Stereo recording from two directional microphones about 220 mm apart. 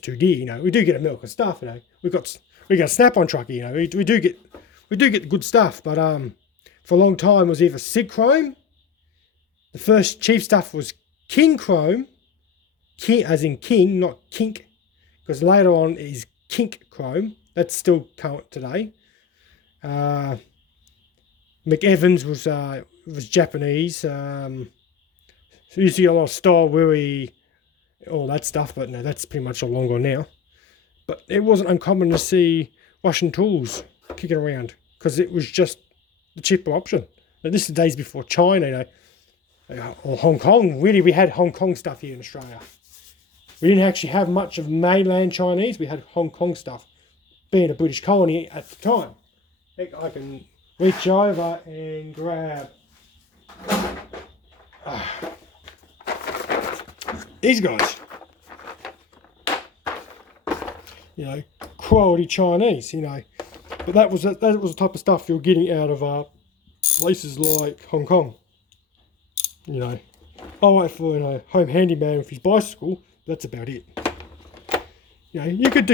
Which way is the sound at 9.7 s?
55° left (ahead or behind).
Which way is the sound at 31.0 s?
60° left (ahead or behind).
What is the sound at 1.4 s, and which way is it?
Speech, 60° left (ahead or behind).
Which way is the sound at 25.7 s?
60° left (ahead or behind).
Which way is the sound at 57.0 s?
15° left (ahead or behind).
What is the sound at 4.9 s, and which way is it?
Speech, 55° left (ahead or behind).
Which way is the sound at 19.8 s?
65° left (ahead or behind).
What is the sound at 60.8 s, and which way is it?
Speech, 40° left (ahead or behind).